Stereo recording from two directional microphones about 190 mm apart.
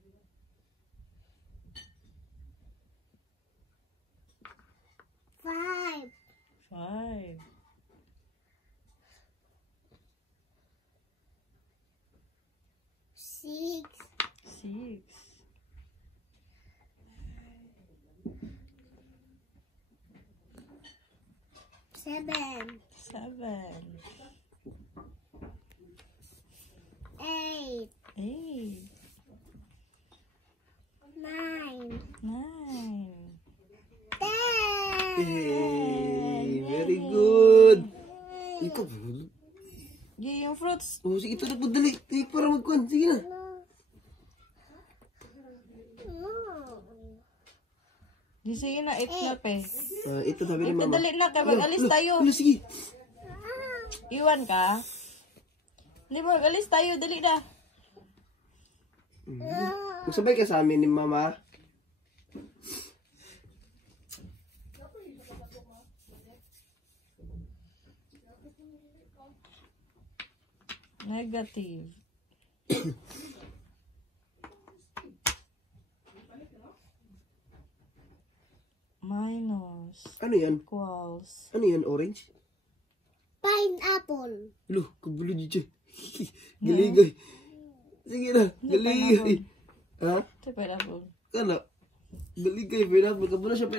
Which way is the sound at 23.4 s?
35° left (ahead or behind).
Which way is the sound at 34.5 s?
15° left (ahead or behind).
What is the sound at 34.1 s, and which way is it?
Babbling, 15° left (ahead or behind).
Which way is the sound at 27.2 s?
10° left (ahead or behind).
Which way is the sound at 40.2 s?
40° left (ahead or behind).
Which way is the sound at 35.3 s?
35° left (ahead or behind).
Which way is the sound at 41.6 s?
30° left (ahead or behind).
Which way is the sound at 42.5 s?
30° left (ahead or behind).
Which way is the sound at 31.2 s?
10° left (ahead or behind).